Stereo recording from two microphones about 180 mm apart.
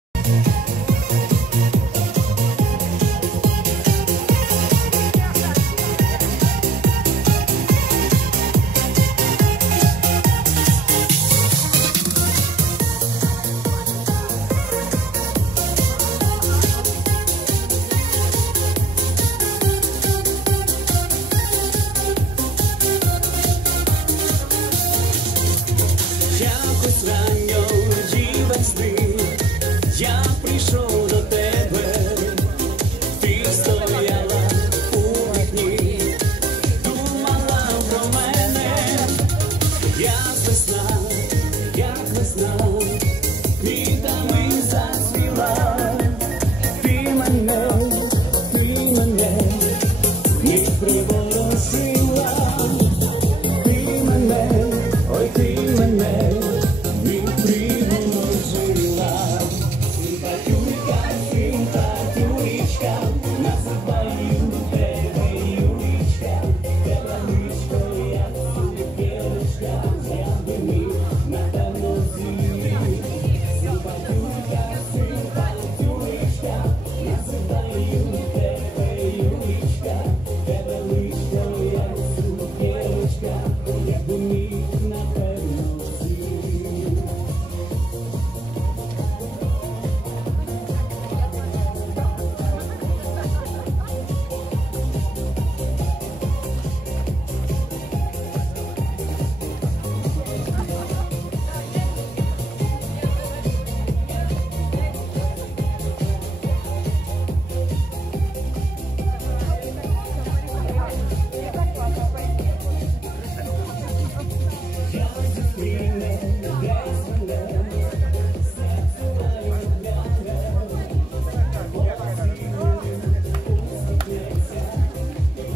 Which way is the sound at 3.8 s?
50° right (ahead or behind).